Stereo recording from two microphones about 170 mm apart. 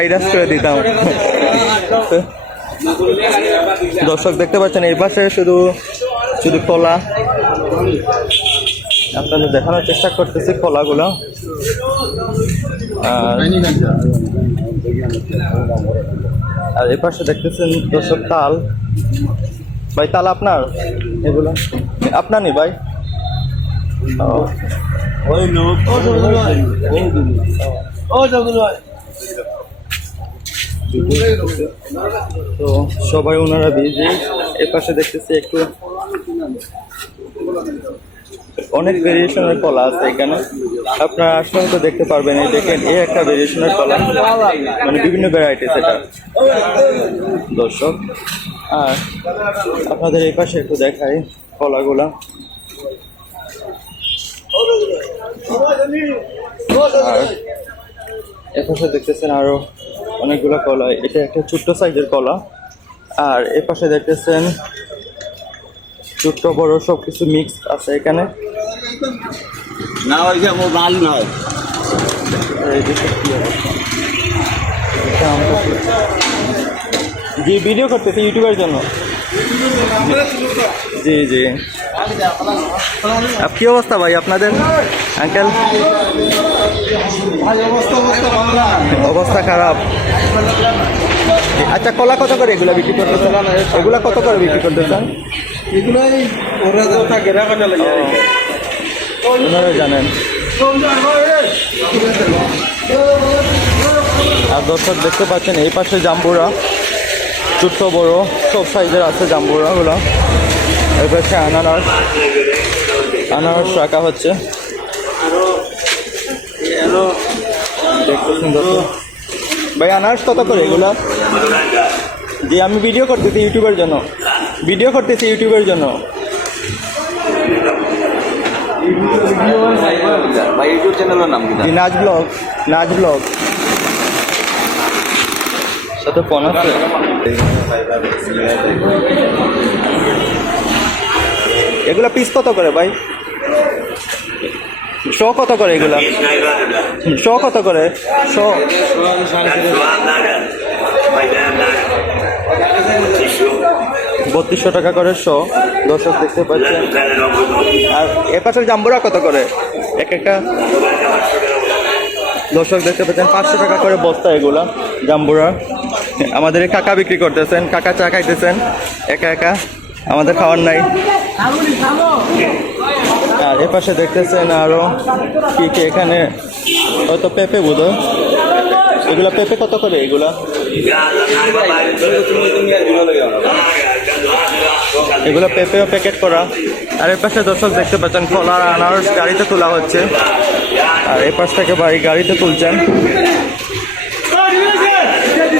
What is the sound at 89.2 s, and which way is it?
Speech, 15° left (ahead or behind).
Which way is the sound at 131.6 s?
20° left (ahead or behind).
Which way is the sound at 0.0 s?
20° left (ahead or behind).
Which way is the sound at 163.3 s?
10° left (ahead or behind).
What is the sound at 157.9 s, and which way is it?
A man's voice, 15° left (ahead or behind).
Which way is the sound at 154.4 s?
10° left (ahead or behind).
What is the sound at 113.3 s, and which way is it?
A man's voice, 25° left (ahead or behind).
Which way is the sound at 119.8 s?
20° left (ahead or behind).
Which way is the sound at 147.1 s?
10° left (ahead or behind).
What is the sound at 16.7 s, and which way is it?
Speech, 15° left (ahead or behind).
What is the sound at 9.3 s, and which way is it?
Speech, 15° left (ahead or behind).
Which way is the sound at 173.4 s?
25° left (ahead or behind).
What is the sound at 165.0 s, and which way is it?
A man's voice, centre (ahead or behind).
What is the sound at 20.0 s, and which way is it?
Speech, 15° left (ahead or behind).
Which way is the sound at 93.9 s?
20° left (ahead or behind).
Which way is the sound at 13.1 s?
15° left (ahead or behind).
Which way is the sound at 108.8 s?
20° left (ahead or behind).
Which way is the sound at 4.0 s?
20° left (ahead or behind).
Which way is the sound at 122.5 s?
25° left (ahead or behind).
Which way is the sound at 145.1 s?
10° left (ahead or behind).